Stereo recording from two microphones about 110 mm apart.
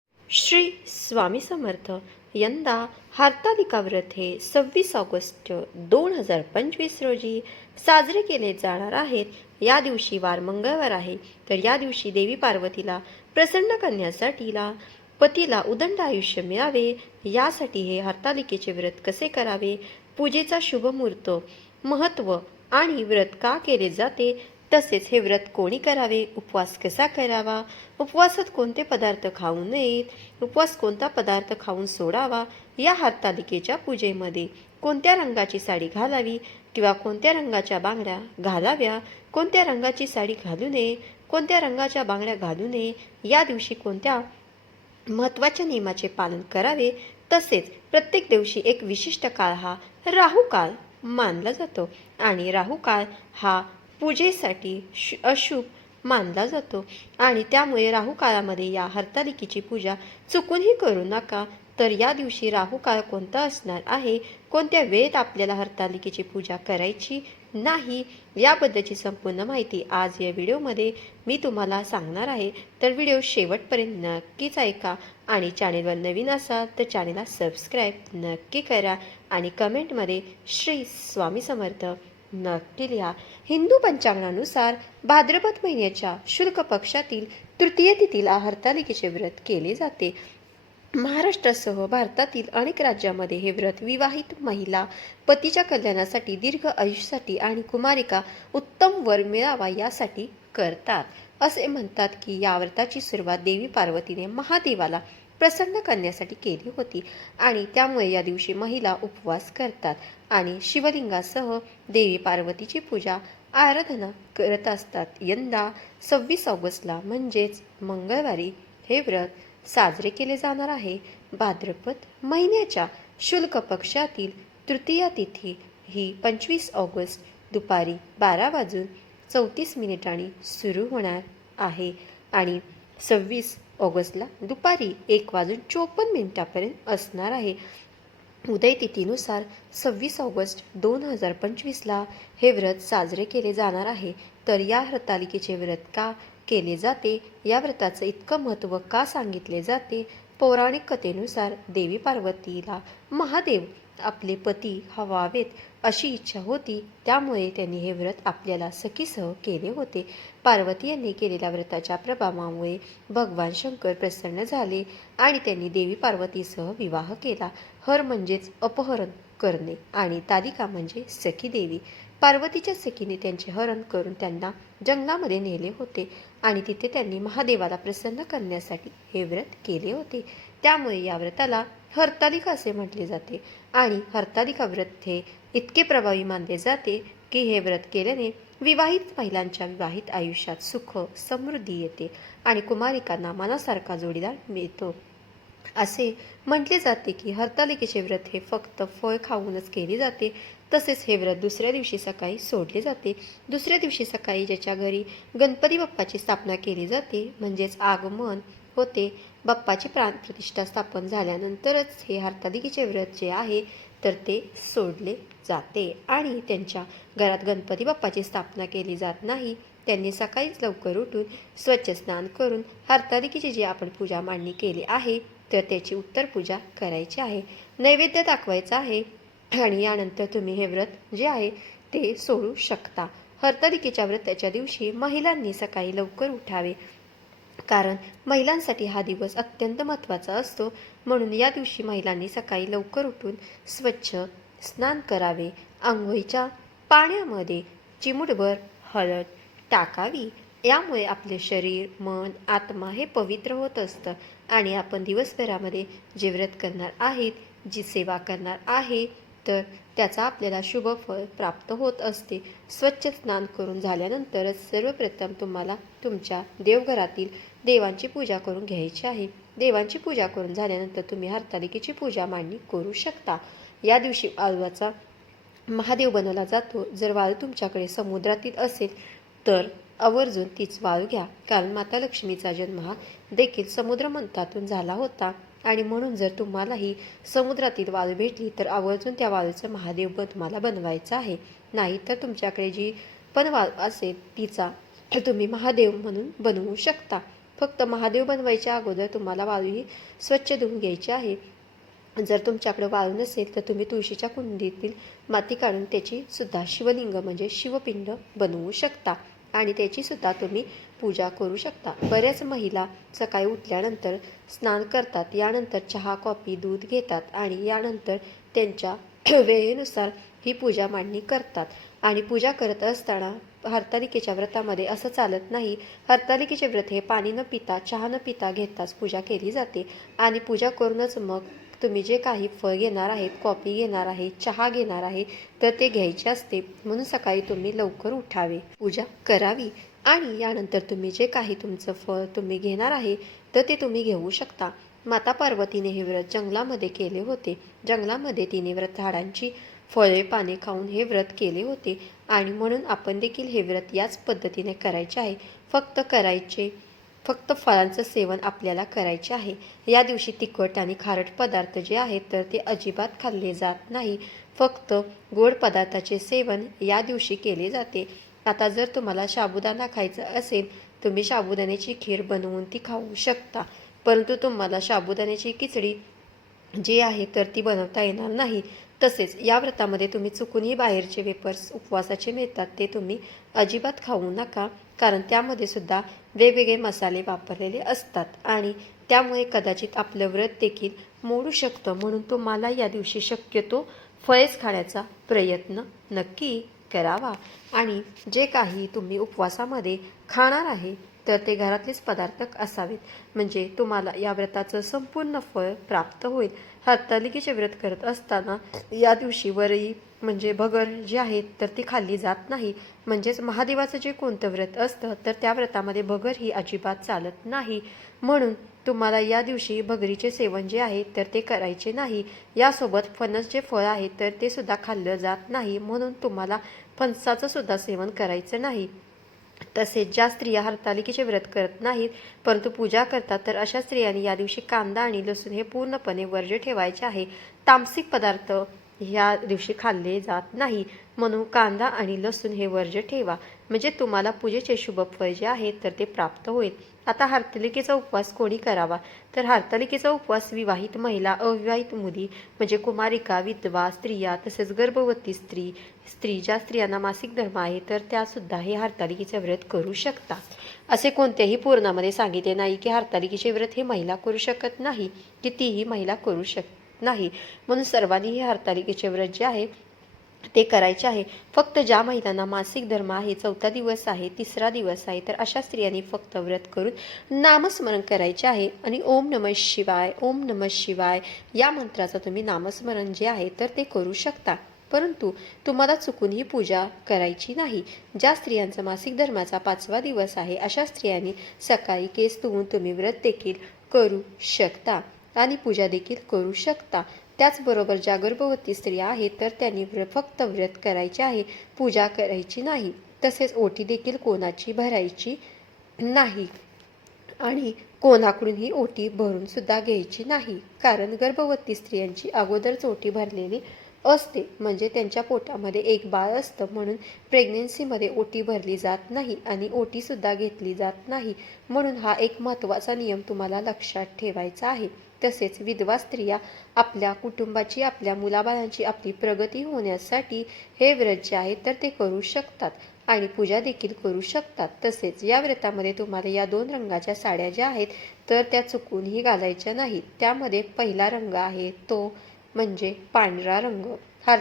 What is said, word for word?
श्री स्वामी समर्थ. यंदा हरतालिका व्रत हे सव्वीस ऑगस्ट दोन हजार पंचवीस रोजी साजरे केले जाणार आहेत. या दिवशी वार मंगळवार आहे, तर या दिवशी देवी पार्वतीला प्रसन्न करण्यासाठी पतीला उदंड आयुष्य मिळावे यासाठी हे हरतालिकेचे व्रत कसे करावे, पूजेचा शुभ मुहूर्त, महत्त्व आणि व्रत का केले जाते, तसेच हे व्रत कोणी करावे, उपवास कसा करावा, उपवासात कोणते पदार्थ खाऊ नयेत, उपवास कोणता पदार्थ खाऊन सोडावा, या हरतालिकेच्या पूजेमध्ये कोणत्या रंगाची साडी घालावी किंवा कोणत्या रंगाच्या बांगड्या घालाव्या, कोणत्या रंगाची साडी घालू नये, कोणत्या रंगाच्या बांगड्या घालू नये, या दिवशी कोणत्या महत्त्वाच्या नियमाचे पालन करावे, तसेच प्रत्येक दिवशी एक विशिष्ट काळ हा राहू काळ मानला जातो आणि राहू काळ हा पूजेसाठी अशुभ मानला जातो आणि त्यामुळे राहू काळामध्ये या हरतालिकेची पूजा चुकूनही करू नका. तर या दिवशी राहू काळ कोणता असणार आहे, कोणत्या वेळेत आपल्याला हरतालिकेची पूजा करायची नाही, याबद्दलची संपूर्ण माहिती आज या व्हिडिओमध्ये मी तुम्हाला सांगणार आहे. तर व्हिडिओ शेवटपर्यंत नक्कीच ऐका आणि चॅनेलवर नवीन असाल तर चॅनेलला सबस्क्राईब नक्की करा आणि कमेंटमध्ये श्री स्वामी समर्थ नक्की लिहा. हिंदू पंचांगानुसार भाद्रपद महिन्याच्या शुक्ल पक्षातील तृतीय तिथीला हरतालिकेचे व्रत केले जाते. महाराष्ट्रासह भारतातील अनेक राज्यांमध्ये हे व्रत विवाहित महिला पतीच्या कल्याणासाठी, दीर्घ आयुष्यासाठी आणि कुमारिका उत्तम वर मिळावा यासाठी करतात. असे म्हणतात की या व्रताची सुरुवात देवी पार्वतीने महादेवाला प्रसन्न करण्यासाठी केली होती आणि त्यामुळे या दिवशी महिला उपवास करतात आणि शिवलिंगासह देवी पार्वतीची पूजा आराधना करत असतात. यंदा सव्वीस ऑगस्टला म्हणजेच मंगळवारी हे व्रत साजरे केले जाणार आहे. भाद्रपद महिन्याच्या शुक्ल पक्षातील तृतीया तिथी ही पंचवीस ऑगस्ट दुपारी बारा वाजून चौतीस मिनिटांनी सुरू होणार आहे आणि सव्वीस ऑगस्टला दुपारी एक वाजून चोपन्न मिनिटापर्यंत असणार आहे. उदय तिथीनुसार सव्वीस ऑगस्ट दोन हजार पंचवीसला हे व्रत साजरे केले जाणार आहे. तर या हरतालिकेचे व्रत का केले जाते, या व्रताचं इतकं महत्त्व का सांगितले जाते, पौराणिक कथेनुसार देवी पार्वतीला महादेव आपले पती हवावेत अशी इच्छा होती, त्यामुळे त्यांनी हे व्रत आपल्याला सखीसह केले होते. पार्वती यांनी केलेल्या व्रताच्या प्रभावामुळे भगवान शंकर प्रसन्न झाले आणि त्यांनी देवी पार्वतीसह विवाह केला. हर म्हणजेच अपहरण करणे आणि तालिका म्हणजे सखी देवी. पार्वतीच्या सखीने त्यांचे हरण करून त्यांना जंगलामध्ये नेले होते आणि तिथे त्यांनी महादेवाला प्रसन्न करण्यासाठी हे व्रत केले होते. त्यामुळे या व्रताला हरतालिका असे म्हटले जाते आणि हरतालिका व्रत हे इतके प्रभावी मानले जाते की हे व्रत केल्याने विवाहित महिलांच्या विवाहित आयुष्यात सुख समृद्धी येते आणि कुमारिकांना मनासारखा जोडीदार मिळतो. असे म्हटले जाते की हरतालिकेचे व्रत हे फक्त फळ खाऊनच केले जाते. तसेच हे व्रत दुसऱ्या दिवशी सकाळी सोडले जाते. दुसऱ्या दिवशी सकाळी ज्याच्या घरी गणपती बाप्पाची स्थापना केली जाते म्हणजेच आगमन होते, बाप्पाची प्राणप्रतिष्ठा स्थापन झाल्यानंतरच हे हरतालिकेचे व्रत जे आहे तर ते सोडले जाते आणि त्यांच्या घरात गणपती बाप्पाची स्थापना केली जात नाही. त्यांनी सकाळीच लवकर उठून स्वच्छ स्नान करून हरतालिकेची जी आपण पूजा मांडणी केली आहे तर त्याची उत्तर पूजा करायची आहे, नैवेद्य दाखवायचा आहे आणि यानंतर तुम्ही हे व्रत जे आहे ते सोडू शकता. हरतालिकेच्या व्रताच्या दिवशी महिलांनी सकाळी लवकर उठावे, कारण महिलांसाठी हा दिवस अत्यंत महत्त्वाचा असतो. म्हणून या दिवशी महिलांनी सकाळी लवकर उठून स्वच्छ स्नान करावे, आंघोळीच्या पाण्यामध्ये चिमूटभर हळद टाकावी. यामुळे आपले शरीर, मन, आत्मा हे पवित्र होत असतं आणि आपण दिवसभरामध्ये जे व्रत करणार आहेत, जी सेवा करणार आहे तर त्याचा आपल्याला शुभ फळ प्राप्त होत असते. स्वच्छ स्नान करून झाल्यानंतरच सर्वप्रथम तुम्हाला तुमच्या देवघरातील देवांची पूजा करून घ्यायची आहे. देवांची पूजा करून झाल्यानंतर तुम्ही हरतालिकेची पूजा मांडणी करू शकता. या दिवशी वाळूचा महादेव बनवला जातो. जर वाळू तुमच्याकडे समुद्रातील असेल तर आवर्जून तीच वाळू घ्या, कारण माता लक्ष्मीचा जन्म हा देखील समुद्रमंथनातून झाला होता आणि म्हणून जर तुम्हालाही समुद्रातील वाळू भेटली तर आवर्जून त्या वाळूचं महादेव पण तुम्हाला बनवायचं आहे. नाही तर तुमच्याकडे जी पण वाळू असेल तिचा तुम्ही महादेव म्हणून बनवू शकता. फक्त महादेव बनवायच्या अगोदर तुम्हाला वाळू ही स्वच्छ धुवून घ्यायची आहे. जर तुमच्याकडे वाळू नसेल तर तुम्ही तुळशीच्या कुंडीतील माती काढून त्याची सुद्धा शिवलिंग म्हणजे शिवपिंड बनवू शकता आणि त्याची सुद्धा तुम्ही पूजा करू शकता. बऱ्याच महिला सकाळी उठल्यानंतर स्नान करतात, यानंतर चहा कॉफी दूध घेतात आणि यानंतर त्यांच्या वेळेनुसार ही पूजा मांडणी करतात. आणि पूजा करत असताना हरतालिकेच्या व्रतामध्ये असं चालत नाही. हरतालिकेचे व्रत हे पाणी न पिता चहा न पिता घेताच पूजा केली जाते आणि पूजा करूनच मग तुम्ही जे काही फळ घेणार आहेत, कॉफी घेणार आहे, चहा घेणार आहे तर ते घ्यायचे असते. म्हणून सकाळी तुम्ही लवकर उठावे, पूजा करावी आणि यानंतर तुम्ही जे काही तुमचं फळ तुम्ही घेणार आहे तर ते तुम्ही घेऊ शकता. माता पार्वतीने हे व्रत जंगलामध्ये केले होते. जंगलामध्ये तिने व्रत झाडांची फळे पाने खाऊन हे व्रत केले होते आणि म्हणून आपण देखील हे व्रत याच पद्धतीने करायचे आहे. फक्त करायचे फक्त फळांचं सेवन आपल्याला करायचे आहे. या दिवशी तिखट आणि खारट पदार्थ जे आहेत तर ते अजिबात खाल्ले जात नाही. फक्त गोड पदार्थाचे सेवन या दिवशी केले जाते. आता जर तुम्हाला साबुदाणा खायचा असेल तुम्ही साबुदाण्याची खीर बनवून ती खाऊ शकता, परंतु तुम्हाला साबुदाण्याची खिचडी जी आहे तर ती बनवता येणार नाही. तसेच या व्रतामध्ये तुम्ही चुकूनही बाहेरचे वेपर्स उपवासाचे मिळतात ते तुम्ही अजिबात खाऊ नका, कारण त्यामध्ये सुद्धा वेगवेगळे मसाले वापरलेले असतात आणि त्यामुळे कदाचित आपलं व्रत देखील मोडू शकतं. म्हणून तुम्हाला या दिवशी शक्यतो फळेच खाण्याचा प्रयत्न नक्की करावा आणि जे काही तुम्ही उपवासामध्ये खाणार आहे तर ते घरातलेच पदार्थ असावेत, म्हणजे तुम्हाला या व्रताचं संपूर्ण फळ प्राप्त होईल. हरतालिकेचे व्रत करत असताना या दिवशी वरई म्हणजे भगर जी आहेत तर ती खाल्ली जात नाही. म्हणजेच महादेवाचं जे कोणतं व्रत असतं तर त्या व्रतामध्ये भगर ही अजिबात चालत नाही. म्हणून तुम्हाला या दिवशी भगरीचे सेवन जे आहे तर ते करायचे नाही. यासोबत फणस जे फळ आहे तर ते सुद्धा खाल्लं जात नाही, म्हणून तुम्हाला फणसाचं सुद्धा सेवन करायचं नाही. तसेच ज्या स्त्रिया हरतालिकेचे व्रत करत नाहीत परंतु पूजा करतात तर अशा स्त्रियांनी या दिवशी कांदा आणि लसूण हे पूर्णपणे वर्ज्य ठेवायचे आहे. तामसिक पदार्थ ह्या दिवशी खाल्ले जात नाही, म्हणून कांदा आणि लसूण हे वर्ज्य ठेवा, म्हणजे तुम्हाला पूजेचे शुभ फळ जे आहे तर ते प्राप्त होईल. आता हरतालिकेचा उपवास कोणी करावा तर हरतालिकेचा उपवास विवाहित महिला, अविवाहित मुली म्हणजे कुमारिका, विधवा स्त्रिया, तसेच गर्भवती स्त्री स्त्री ज्या स्त्रियांना मासिक धर्म आहे तर त्यासुद्धा हे हरतालिकेचे व्रत करू शकतात. असे कोणत्याही पुराणामध्ये सांगितले नाही की हरतालिकेचे व्रत हे महिला करू शकत नाही, की तीही महिला करू शकत नाही. म्हणून सर्वांनी हे हरतालिकेचे व्रत जे आहे ते करायचे आहे. फक्त ज्या महिलांना मासिक धर्म आहे, चौथा दिवस आहे, तिसरा दिवस आहे तर अशा स्त्रियांनी फक्त व्रत करून नामस्मरण करायचे आहे आणि ओम नमः शिवाय ओम नमः शिवाय या मंत्राचं तुम्ही नामस्मरण जे आहे तर ते करू शकता. परंतु तुम्हाला चुकून ही पूजा करायची नाही. ज्या स्त्रियांचा मासिक धर्माचा पाचवा दिवस आहे अशा स्त्रियांनी सकाळी केस धुवून तुम्ही व्रत देखील करू शकता आणि पूजा देखील करू शकता. त्याचबरोबर ज्या गर्भवती स्त्रिया आहेत तर त्यांनी फक्त व्रत करायचे आहे, पूजा करायची नाही. तसेच ओटी देखील कोणाची भरायची नाही आणि कोणाकडूनही ओटी भरून सुद्धा घ्यायची नाही, कारण गर्भवती स्त्रियांची अगोदरच ओटी भरलेली असते, म्हणजे त्यांच्या पोटामध्ये एक बाळ असतं. म्हणून प्रेग्नेन्सीमध्ये ओटी भरली जात नाही आणि ओटीसुद्धा घेतली जात नाही. म्हणून हा एक महत्त्वाचा नियम तुम्हाला लक्षात ठेवायचा आहे. तसेच विधवा स्त्रिया आपल्या कुटुंबाची, आपल्या मुलाबाळांची आपली प्रगती होण्यासाठी हे व्रत जे आहे तर ते करू शकतात आणि पूजा देखील करू शकतात. तसेच या व्रतामध्ये तुम्हाला या दोन रंगाच्या साड्या ज्या आहेत तर त्या चुकूनही घालायच्या नाहीत. त्यामध्ये पहिला रंग आहे तो म्हणजे पांढरा रंग.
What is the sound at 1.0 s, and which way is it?
A woman's voice, 20° left (ahead or behind).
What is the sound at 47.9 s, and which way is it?
A woman's voice, 20° left (ahead or behind).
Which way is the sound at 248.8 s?
15° left (ahead or behind).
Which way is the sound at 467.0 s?
25° left (ahead or behind).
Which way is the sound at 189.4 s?
30° left (ahead or behind).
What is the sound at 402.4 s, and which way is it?
A woman's voice, 30° left (ahead or behind).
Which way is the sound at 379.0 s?
30° left (ahead or behind).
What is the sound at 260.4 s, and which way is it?
A woman's voice, 35° left (ahead or behind).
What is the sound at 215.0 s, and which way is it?
A woman's voice, 30° left (ahead or behind).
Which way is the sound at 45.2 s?
20° left (ahead or behind).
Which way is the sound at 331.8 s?
30° left (ahead or behind).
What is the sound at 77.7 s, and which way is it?
A woman's voice, 20° left (ahead or behind).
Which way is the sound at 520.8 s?
35° left (ahead or behind).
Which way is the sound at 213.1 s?
35° left (ahead or behind).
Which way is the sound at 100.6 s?
10° left (ahead or behind).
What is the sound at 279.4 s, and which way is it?
A woman's voice, 15° left (ahead or behind).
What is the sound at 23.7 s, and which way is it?
A woman's voice, 15° left (ahead or behind).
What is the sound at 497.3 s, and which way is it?
A woman's voice, 35° left (ahead or behind).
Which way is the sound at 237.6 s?
35° left (ahead or behind).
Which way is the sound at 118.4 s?
25° left (ahead or behind).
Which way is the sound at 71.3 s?
15° left (ahead or behind).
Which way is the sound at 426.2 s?
20° left (ahead or behind).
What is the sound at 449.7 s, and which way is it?
A woman's voice, 15° left (ahead or behind).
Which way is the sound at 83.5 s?
35° left (ahead or behind).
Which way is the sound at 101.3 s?
30° left (ahead or behind).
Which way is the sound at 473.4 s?
15° left (ahead or behind).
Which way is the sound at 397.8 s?
45° left (ahead or behind).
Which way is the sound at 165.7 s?
30° left (ahead or behind).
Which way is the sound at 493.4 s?
15° left (ahead or behind).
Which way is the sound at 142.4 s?
30° left (ahead or behind).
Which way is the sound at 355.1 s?
35° left (ahead or behind).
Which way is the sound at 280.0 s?
35° left (ahead or behind).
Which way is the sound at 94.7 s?
35° left (ahead or behind).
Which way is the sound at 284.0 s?
35° left (ahead or behind).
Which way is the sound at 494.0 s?
35° left (ahead or behind).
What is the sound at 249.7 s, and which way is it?
A woman's voice, 35° left (ahead or behind).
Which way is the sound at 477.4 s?
40° left (ahead or behind).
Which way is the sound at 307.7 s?
30° left (ahead or behind).